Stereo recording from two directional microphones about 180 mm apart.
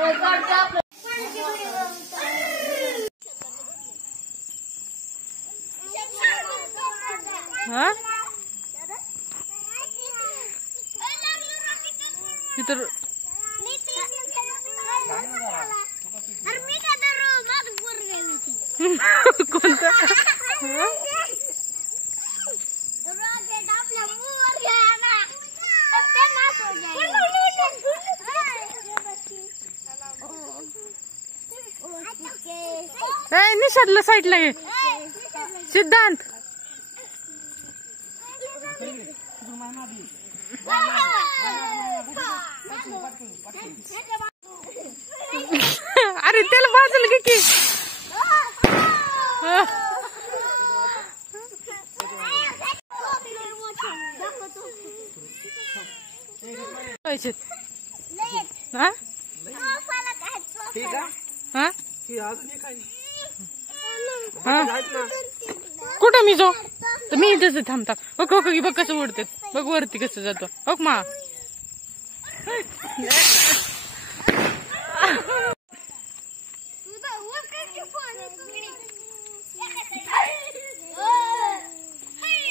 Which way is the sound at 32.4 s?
15° right (ahead or behind).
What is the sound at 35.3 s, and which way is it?
Cricket, 20° left (ahead or behind).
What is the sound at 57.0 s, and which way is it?
Snake, 15° left (ahead or behind).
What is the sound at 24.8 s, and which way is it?
Child singing, 35° right (ahead or behind).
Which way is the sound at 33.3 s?
15° left (ahead or behind).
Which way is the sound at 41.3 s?
20° left (ahead or behind).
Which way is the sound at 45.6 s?
5° left (ahead or behind).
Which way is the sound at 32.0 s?
Centre (ahead or behind).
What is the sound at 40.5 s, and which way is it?
Snake, 15° left (ahead or behind).